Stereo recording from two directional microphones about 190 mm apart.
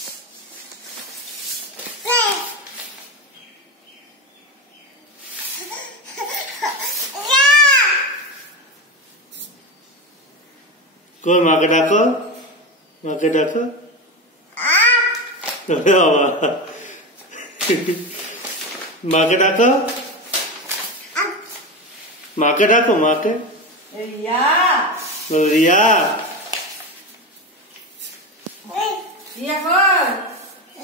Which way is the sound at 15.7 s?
40° left (ahead or behind).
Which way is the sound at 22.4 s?
40° left (ahead or behind).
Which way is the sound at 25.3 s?
40° left (ahead or behind).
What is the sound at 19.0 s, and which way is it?
Speech, 40° left (ahead or behind).